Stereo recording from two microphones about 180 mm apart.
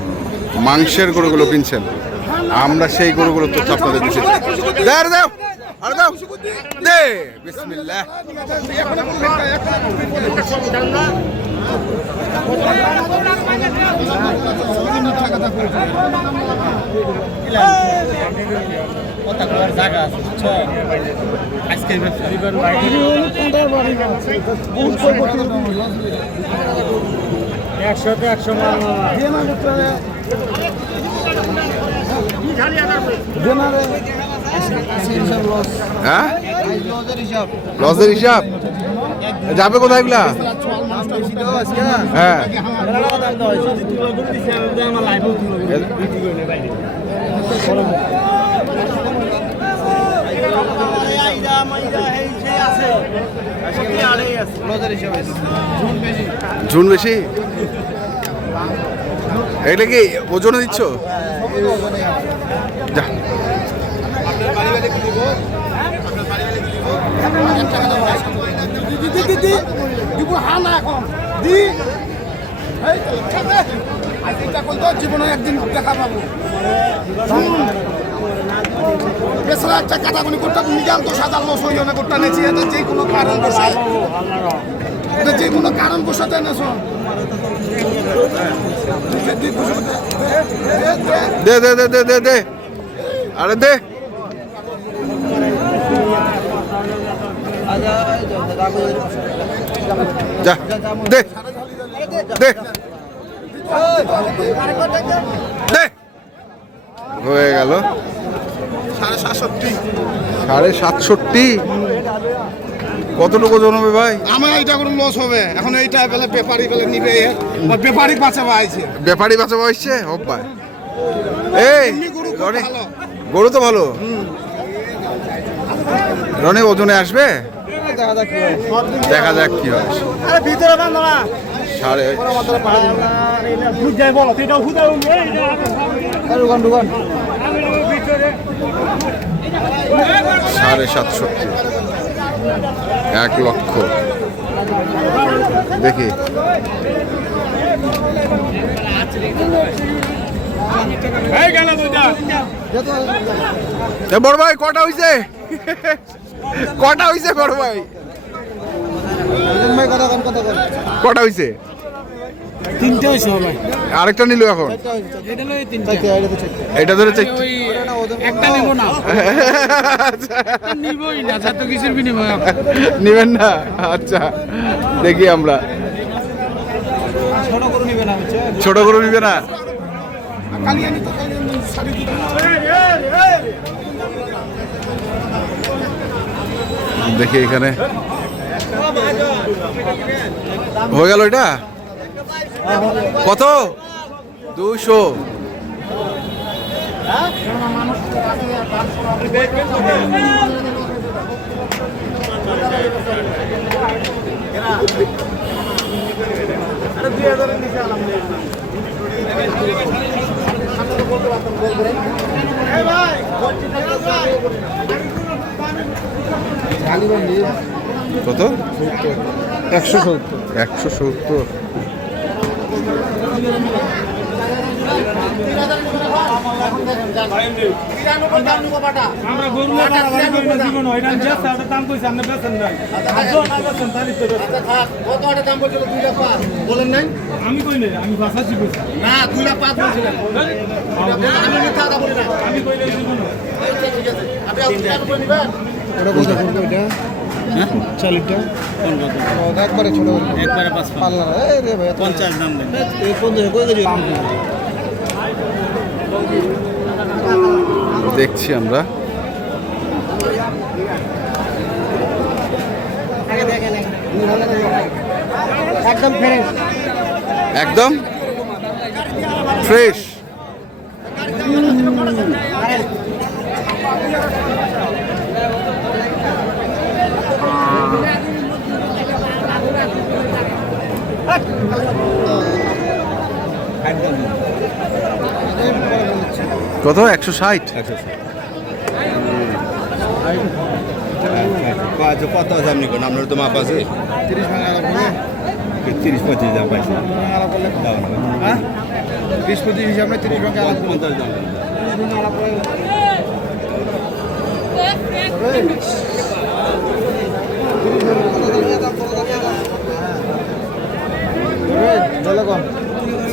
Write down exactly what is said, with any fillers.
মাংসের গরুগুলো কিনছেন, আমরা সেই গরুগুলো তো আপনাদের দিচ্ছি। দাও দাও আর দাও দে বিসমিল্লাহ। একশো একশো হ্যাঁ লসের হিসাব যাবে কোথায় গুলা? হ্যাঁ ঝুন বেশি, এটা কি ওজনে দিচ্ছ? যা জীবনে একদিন দেখা পাবো। একটা কাটাগুনি করতে নিজান্ত সাদা লস হইও না, করতে নেছি এটা যে কোনো কারণ বসায়, এটা যে কোনো কারণ বসাতে না। দে দে দে দে দে দে আরে দে যা দে দে দে হয়ে গেল সাড়ে সাতষট্টি সাড়ে সাতষট্টি কতটুকু ওজন হবে ভাই? আমার এইটা কোনো লস হবে এখন, এইটা বেলা ব্যাপারী বেলা নিবে, ব্যাপারী বাঁচাবা আইছে, ব্যাপারী বাঁচাবা আইছে হোক ভাই। এই গরু তো ভালো রনি, ওজনে আসবে দেখা যাক কি হয়। সাড়ে সাড়ে সাতষট্টি এক লক্ষ দেখি বড় ভাই কটা হইছে? কটা হইছে বড় ভাই? কটা হইছে? তিনটা হইছে ভাই, আরেকটা নিলো এখন, এটা লই তিনটা, এটা ধরে একটা নিব না, নিবই না, যত কিছুর বিনিময় নেবেন না। আচ্ছা দেখি আমরা, ছোট করে নিবে না, ছোট করে নিবে না, কালিয়ানি তো কালিয়ানি সাড়ে দেখি এখানে হয়ে গেল। এটা কত? দুশো। কত? একশো সত্তর। একশো সত্তর। আমি কই নাই, আমি বাসাচ্ছি না, দুই লাখ পাঁচ বলছিলেন, আমি মিথ্যা কথা বলি না, আমি কই নাই জীবন। ঠিক আছে, আপনি টাকা করে নেবেন। ওটা কত করবে এটা? হ্যাঁ চালিটা কোন কত? একবারে ছোট একবারে পাঁচ পাল্লা। এই রে ভাই পঞ্চাশ দাম দেন, এই পঞ্চাশ কই কেজি দেখছি আমরা। আগে দেখেন একদম ফ্রেশ, একদম ফ্রেশ। কত? একশো ষাট। কত দাম নিবেন আপনার? তো মাপ আছে তিরিশ তিরিশ পঁচিশ দাম পাইছে, বিশ পঁচিশ হিসাবে তিরিশ পঞ্চাশ দাম।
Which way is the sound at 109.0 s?
35° left (ahead or behind).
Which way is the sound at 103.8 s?
30° left (ahead or behind).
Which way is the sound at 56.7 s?
Centre (ahead or behind).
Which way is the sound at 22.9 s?
55° left (ahead or behind).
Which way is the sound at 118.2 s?
40° left (ahead or behind).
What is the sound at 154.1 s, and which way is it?
A man's voice, 5° left (ahead or behind).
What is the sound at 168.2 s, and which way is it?
Speech, 75° left (ahead or behind).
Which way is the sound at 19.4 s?
85° left.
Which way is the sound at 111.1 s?
10° left (ahead or behind).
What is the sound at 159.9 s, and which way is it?
A man's voice, 20° right (ahead or behind).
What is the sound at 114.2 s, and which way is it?
A man's voice, 50° left (ahead or behind).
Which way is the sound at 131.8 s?
Centre (ahead or behind).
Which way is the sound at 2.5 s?
15° left (ahead or behind).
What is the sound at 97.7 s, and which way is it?
Speech, centre (ahead or behind).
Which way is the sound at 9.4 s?
70° left (ahead or behind).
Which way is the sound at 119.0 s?
Centre (ahead or behind).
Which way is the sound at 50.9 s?
20° left (ahead or behind).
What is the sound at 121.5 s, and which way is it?
A man's voice, centre (ahead or behind).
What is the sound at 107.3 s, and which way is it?
Speech, 5° right (ahead or behind).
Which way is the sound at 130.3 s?
20° left (ahead or behind).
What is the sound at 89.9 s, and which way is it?
Clip-clop, 35° left (ahead or behind).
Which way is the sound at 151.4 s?
70° left (ahead or behind).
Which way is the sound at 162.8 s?
40° left (ahead or behind).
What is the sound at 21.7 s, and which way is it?
Speech, 80° left.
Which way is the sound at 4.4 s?
30° left (ahead or behind).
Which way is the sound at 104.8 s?
40° left (ahead or behind).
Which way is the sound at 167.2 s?
85° left.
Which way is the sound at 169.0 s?
Centre (ahead or behind).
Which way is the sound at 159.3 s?
35° right (ahead or behind).